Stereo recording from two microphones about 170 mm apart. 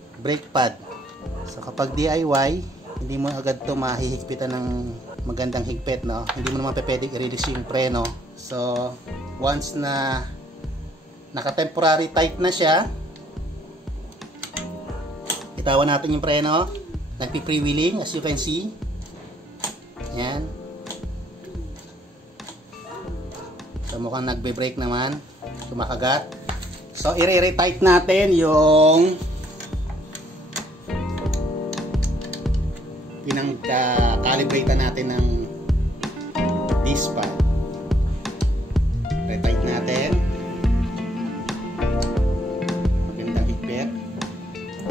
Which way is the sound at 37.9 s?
Centre (ahead or behind).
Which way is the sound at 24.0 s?
25° right (ahead or behind).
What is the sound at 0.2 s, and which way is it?
Speech, 25° right (ahead or behind).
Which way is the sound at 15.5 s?
30° right (ahead or behind).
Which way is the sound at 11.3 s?
20° right (ahead or behind).